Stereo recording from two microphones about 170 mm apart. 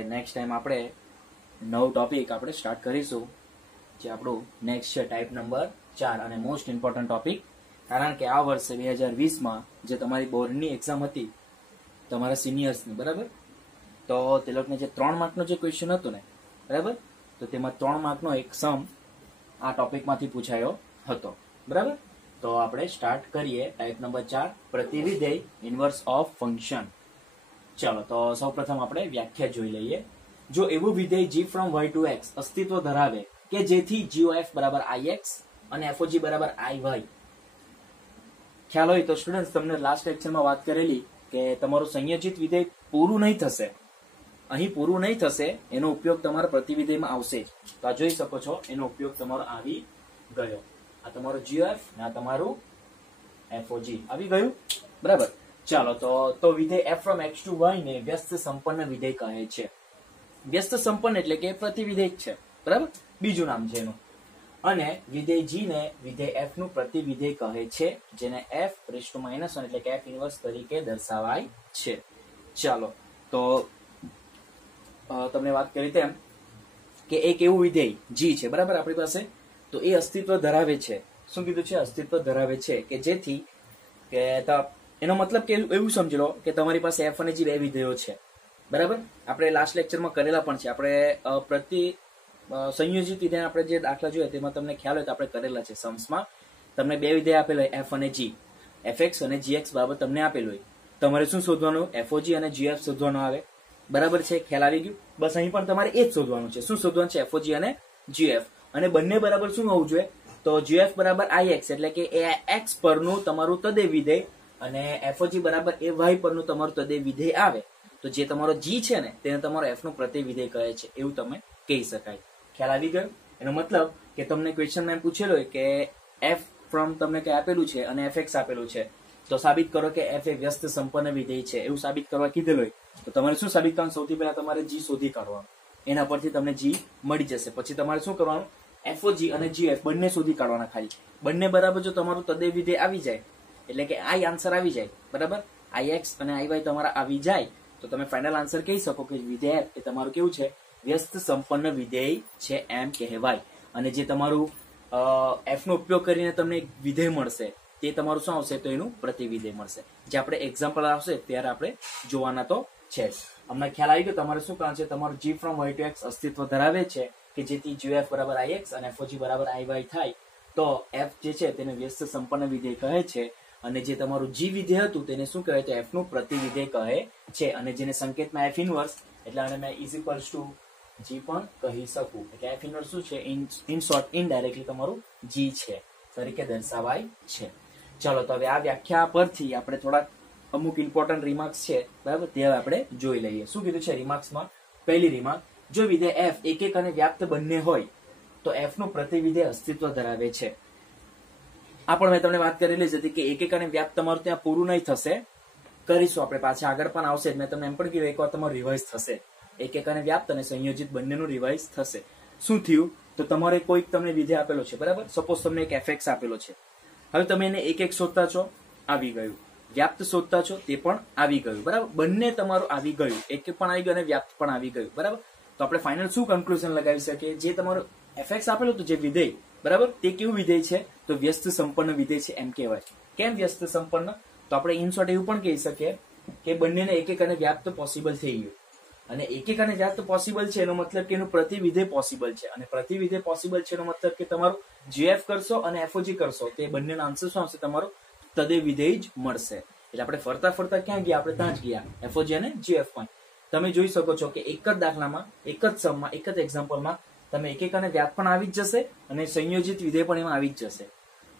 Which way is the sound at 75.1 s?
20° left (ahead or behind).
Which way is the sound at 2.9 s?
10° left (ahead or behind).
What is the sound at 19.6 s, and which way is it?
Speech, 30° right (ahead or behind).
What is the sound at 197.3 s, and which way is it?
Speech, 15° right (ahead or behind).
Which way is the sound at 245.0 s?
Centre (ahead or behind).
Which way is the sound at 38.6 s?
10° right (ahead or behind).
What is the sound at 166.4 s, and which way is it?
Speech, 15° right (ahead or behind).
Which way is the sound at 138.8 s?
10° left (ahead or behind).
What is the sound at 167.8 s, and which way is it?
Speech, 5° right (ahead or behind).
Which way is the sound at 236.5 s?
20° right (ahead or behind).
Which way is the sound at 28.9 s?
30° right (ahead or behind).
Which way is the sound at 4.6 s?
20° right (ahead or behind).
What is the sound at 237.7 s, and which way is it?
Speech, 25° right (ahead or behind).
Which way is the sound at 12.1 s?
25° right (ahead or behind).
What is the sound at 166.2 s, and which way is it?
Speech, 15° right (ahead or behind).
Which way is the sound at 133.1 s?
25° left (ahead or behind).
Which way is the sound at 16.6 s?
10° left (ahead or behind).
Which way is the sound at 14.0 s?
Centre (ahead or behind).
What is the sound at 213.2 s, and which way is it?
Speech, 20° left (ahead or behind).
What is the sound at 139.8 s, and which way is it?
Speech, 20° left (ahead or behind).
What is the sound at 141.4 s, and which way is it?
Speech, 5° left (ahead or behind).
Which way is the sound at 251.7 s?
25° right (ahead or behind).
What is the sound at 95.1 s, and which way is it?
Speech, 5° right (ahead or behind).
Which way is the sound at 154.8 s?
Centre (ahead or behind).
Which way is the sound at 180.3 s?
15° left (ahead or behind).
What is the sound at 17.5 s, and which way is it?
Speech, 5° right (ahead or behind).